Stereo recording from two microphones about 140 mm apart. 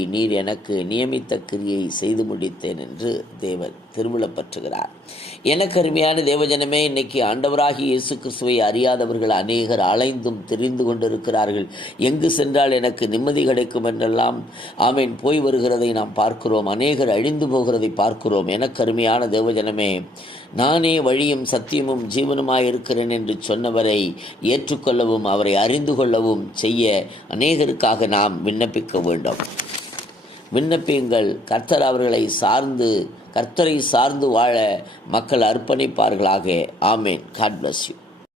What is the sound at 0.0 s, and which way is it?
Speech, 35° left (ahead or behind).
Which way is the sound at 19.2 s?
40° left (ahead or behind).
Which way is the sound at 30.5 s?
35° left (ahead or behind).